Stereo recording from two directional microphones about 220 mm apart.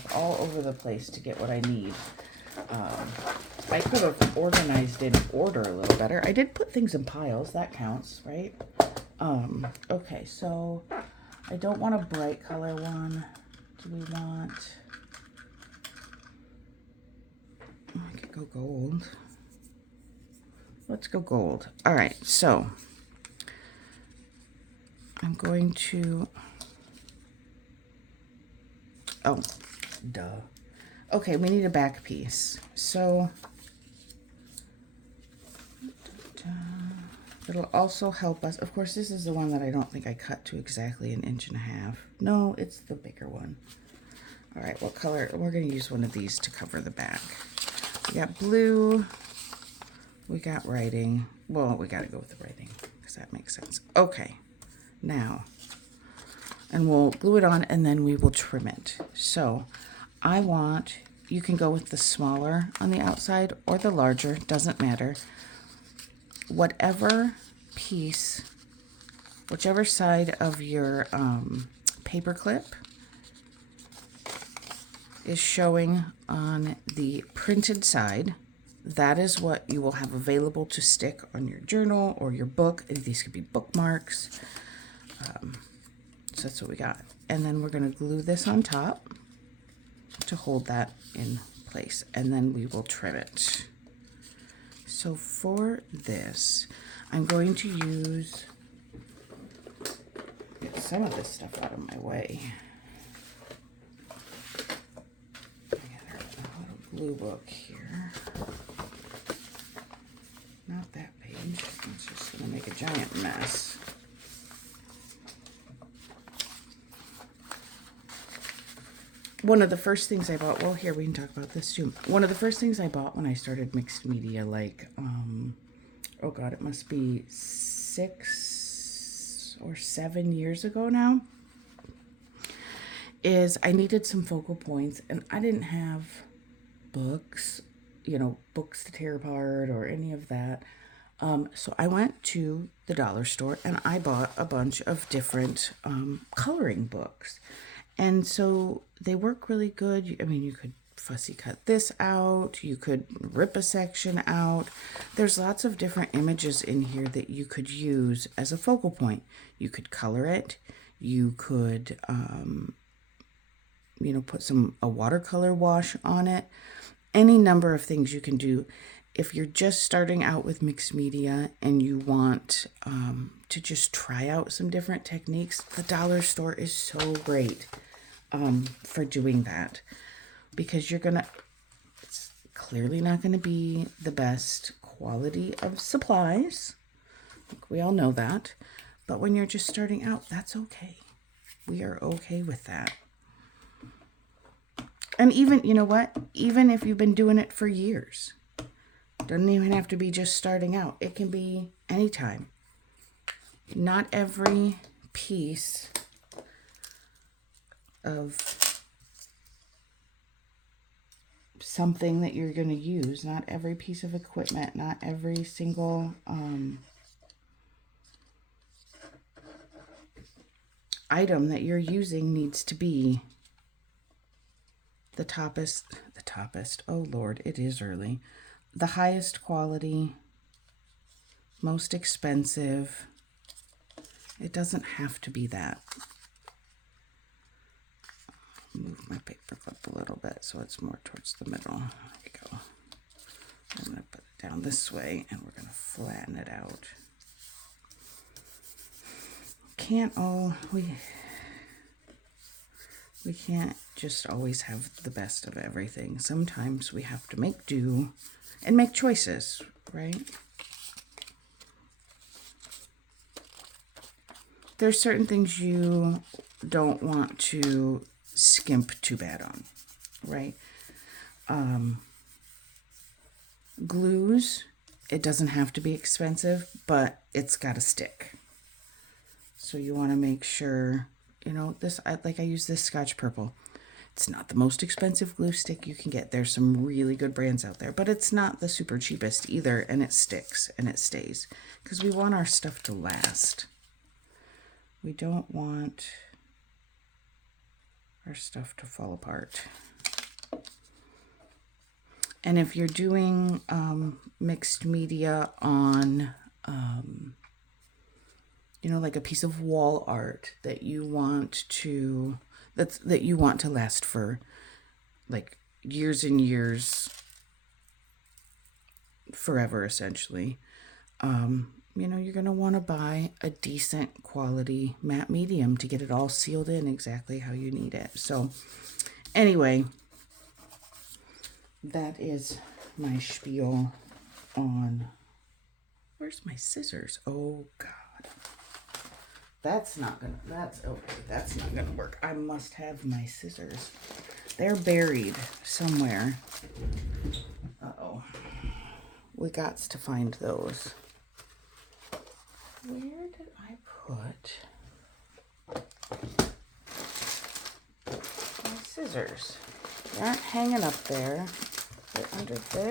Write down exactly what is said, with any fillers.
all over the place to get what I need. Um, I could have organized in order a little better. I did put things in piles. That counts, right? Um, okay, so I don't want a bright color one. Do we want... I could go gold. Let's go gold. All right, so I'm going to... Oh, duh. Okay, we need a back piece. So it'll also help us. Of course, this is the one that I don't think I cut to exactly an inch and a half. No, it's the bigger one. All right, what color? We're going to use one of these to cover the back. We got blue. We got writing. Well, we got to go with the writing because that makes sense. Okay, now, and we'll glue it on and then we will trim it. So I want, you can go with the smaller on the outside or the larger, doesn't matter. Whatever piece, whichever side of your um, paper clip is showing on the printed side, that is what you will have available to stick on your journal or your book. These could be bookmarks. Um, so that's what we got. And then we're going to glue this on top to hold that in place, and then we will trim it. So for this, I'm going to use, get some of this stuff out of my way. I got a little glue book here. Not that page. It's just going to make a giant mess. One of the first things I bought, well, here, we can talk about this too. One of the first things I bought when I started mixed media, like, um, oh God, it must be six or seven years ago now, is I needed some focal points, and I didn't have books, you know, books to tear apart or any of that. Um, so I went to the dollar store and I bought a bunch of different um, coloring books. And so they work really good. I mean, you could fussy cut this out. You could rip a section out. There's lots of different images in here that you could use as a focal point. You could color it. You could, um, you know, put some a watercolor wash on it. Any number of things you can do. If you're just starting out with mixed media and you want um, to just try out some different techniques, the dollar store is so great um, for doing that, because you're gonna, It's clearly not going to be the best quality of supplies. I think we all know that. But when you're just starting out, that's okay. We are okay with that. And even, you know what? Even if you've been doing it for years, doesn't even have to be just starting out. It can be anytime. Not every piece of something that you're going to use, not every piece of equipment, not every single um, item that you're using needs to be the toppest, the toppest, oh Lord, it is early, the highest quality, most expensive. It doesn't have to be that. Move my paper up a little bit so it's more towards the middle. There you go. I'm going to put it down this way and we're going to flatten it out. Can't all, we, we can't just always have the best of everything. Sometimes we have to make do and make choices, right? There's certain things you don't want to skimp too bad on, right? Um, glues, it doesn't have to be expensive, but it's got to stick. So you want to make sure, you know, this, I, like I use this Scotch Purple. It's not the most expensive glue stick you can get. There's some really good brands out there, but it's not the super cheapest either, and it sticks and it stays because we want our stuff to last. We don't want our stuff to fall apart. And if you're doing um, mixed media on, um, you know, like a piece of wall art that you want to, that's, that you want to last for like years and years, forever essentially, um, you know, you're going to want to buy a decent quality matte medium to get it all sealed in exactly how you need it. So anyway, that is my spiel on, where's my scissors? Oh God, that's not gonna, that's okay. That's not gonna work. I must have my scissors. They're buried somewhere. Uh-oh. We got to find those. Where did I put my scissors? They aren't hanging up there. They're under this.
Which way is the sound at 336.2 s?
50° right (ahead or behind).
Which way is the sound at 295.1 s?
45° right (ahead or behind).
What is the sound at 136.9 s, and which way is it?
Speech, 50° right (ahead or behind).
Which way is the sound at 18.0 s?
55° right (ahead or behind).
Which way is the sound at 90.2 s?
50° right (ahead or behind).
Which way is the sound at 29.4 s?
15° left (ahead or behind).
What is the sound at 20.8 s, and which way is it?
Speech, 55° right (ahead or behind).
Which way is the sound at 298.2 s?
45° right (ahead or behind).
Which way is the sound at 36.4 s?
50° right (ahead or behind).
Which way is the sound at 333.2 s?
40° right (ahead or behind).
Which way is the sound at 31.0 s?
40° right (ahead or behind).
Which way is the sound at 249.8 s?
45° right (ahead or behind).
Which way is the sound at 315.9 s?
55° right (ahead or behind).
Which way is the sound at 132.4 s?
50° right (ahead or behind).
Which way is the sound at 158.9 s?
55° right (ahead or behind).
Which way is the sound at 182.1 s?
50° right (ahead or behind).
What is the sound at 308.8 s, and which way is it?
Speech, 50° right (ahead or behind).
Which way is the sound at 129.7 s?
45° right (ahead or behind).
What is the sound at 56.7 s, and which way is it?
Speech, 50° right (ahead or behind).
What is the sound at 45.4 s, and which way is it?
Speech, 50° right (ahead or behind).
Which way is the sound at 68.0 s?
50° right (ahead or behind).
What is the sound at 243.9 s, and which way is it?
Speech, 50° right (ahead or behind).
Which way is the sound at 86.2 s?
50° right (ahead or behind).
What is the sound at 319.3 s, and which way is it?
Speech, 50° right (ahead or behind).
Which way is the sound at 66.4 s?
50° right (ahead or behind).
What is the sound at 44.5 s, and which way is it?
Speech, 45° right (ahead or behind).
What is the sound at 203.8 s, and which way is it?
Speech, 55° right (ahead or behind).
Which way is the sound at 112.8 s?
45° right (ahead or behind).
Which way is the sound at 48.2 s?
55° right (ahead or behind).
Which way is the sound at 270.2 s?
50° right (ahead or behind).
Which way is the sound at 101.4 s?
35° right (ahead or behind).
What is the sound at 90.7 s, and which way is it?
Speech, 50° right (ahead or behind).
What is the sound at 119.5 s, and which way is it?
Speech, 50° right (ahead or behind).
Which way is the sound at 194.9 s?
50° right (ahead or behind).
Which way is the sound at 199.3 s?
50° right (ahead or behind).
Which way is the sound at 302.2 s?
50° right (ahead or behind).